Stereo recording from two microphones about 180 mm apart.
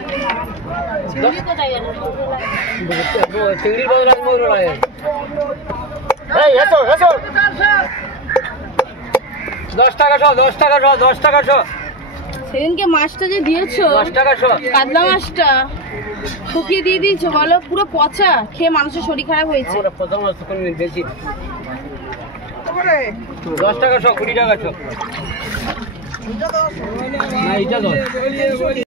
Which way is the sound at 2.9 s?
90° left.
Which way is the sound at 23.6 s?
70° left (ahead or behind).